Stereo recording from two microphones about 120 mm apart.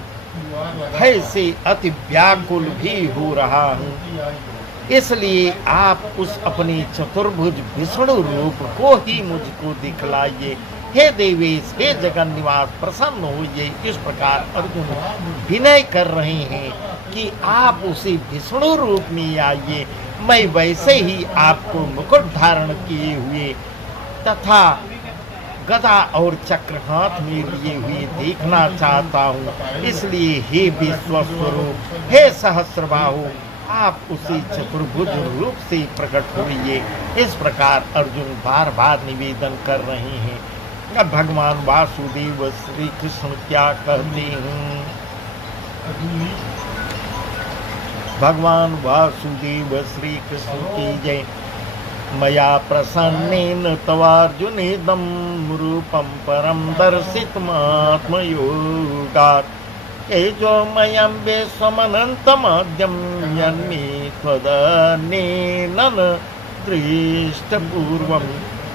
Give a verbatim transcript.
भय से अति व्याकुल भी हो रहा हूँ, इसलिए आप उस अपने चतुर्भुज विष्णु रूप को ही मुझको दिखलाइए। हे देवेश, हे जगन निवास, प्रसन्न होइए। इस प्रकार अर्जुन विनय कर रहे हैं कि आप उसी विष्णु रूप में आइए, मैं वैसे ही आपको मुकुट धारण किए हुए तथा गदा और चक्र हाथ में लिए हुए देखना चाहता हूँ। इसलिए हे विश्वस्वरूप, हे सहस्रबाहु, आप उसी चतुर्भुज रूप से प्रकट होइए। इस प्रकार अर्जुन बार बार निवेदन कर रहे हैं। अब भगवान वासुदेव श्री कृष्ण क्या कहते हैं? भगवान वासुदेव श्री कृष्ण की जय। मया प्रसन्नेन तवार्जुनेदं रूपं परं दर्शितमात्मयोगात् तेजोमयं विश्वमनन्तमाद्यं यन्मे त्वदन्येन दृष्टपूर्वम्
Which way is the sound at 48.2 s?
65° right (ahead or behind).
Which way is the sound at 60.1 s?
65° right (ahead or behind).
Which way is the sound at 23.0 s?
75° right (ahead or behind).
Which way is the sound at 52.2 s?
70° right (ahead or behind).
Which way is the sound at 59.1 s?
65° right (ahead or behind).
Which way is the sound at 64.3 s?
65° right (ahead or behind).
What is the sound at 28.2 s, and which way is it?
Speech, 75° right (ahead or behind).